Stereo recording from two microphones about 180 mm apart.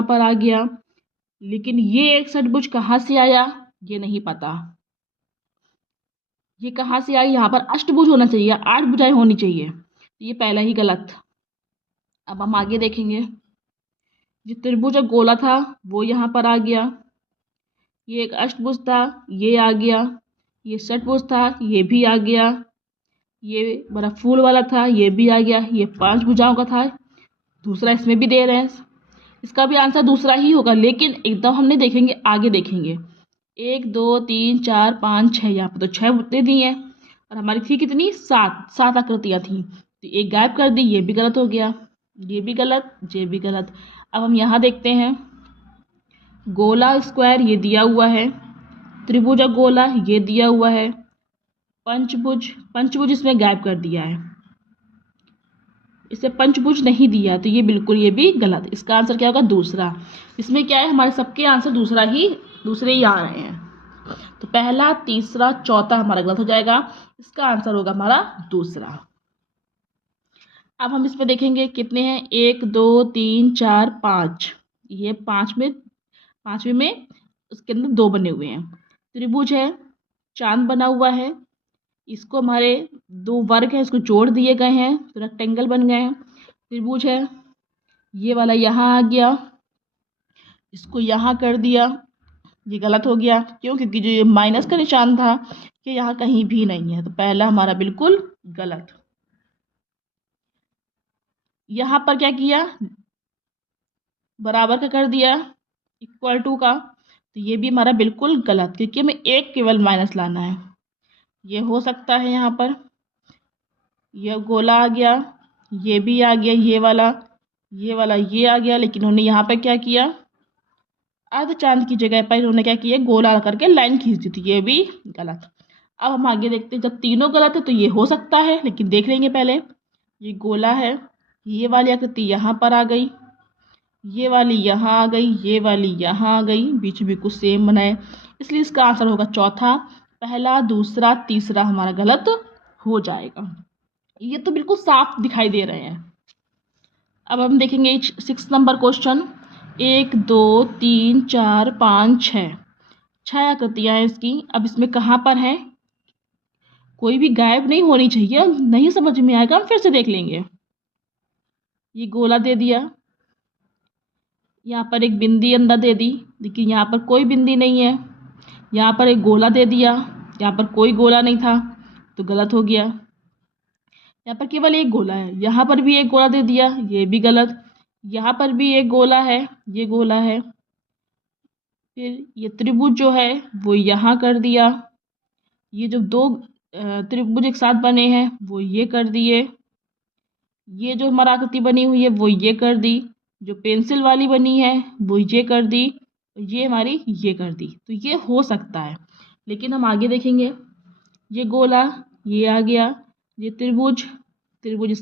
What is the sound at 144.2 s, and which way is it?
Speech, 35° right (ahead or behind).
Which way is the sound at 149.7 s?
35° right (ahead or behind).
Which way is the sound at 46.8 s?
35° right (ahead or behind).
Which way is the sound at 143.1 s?
20° right (ahead or behind).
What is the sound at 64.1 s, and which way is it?
A woman's voice, 30° right (ahead or behind).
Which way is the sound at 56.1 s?
40° right (ahead or behind).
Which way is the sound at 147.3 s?
40° right (ahead or behind).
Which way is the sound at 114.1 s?
40° right (ahead or behind).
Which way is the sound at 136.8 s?
40° right (ahead or behind).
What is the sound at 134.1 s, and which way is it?
A woman's voice, 40° right (ahead or behind).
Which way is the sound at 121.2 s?
40° right (ahead or behind).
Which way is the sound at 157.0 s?
35° right (ahead or behind).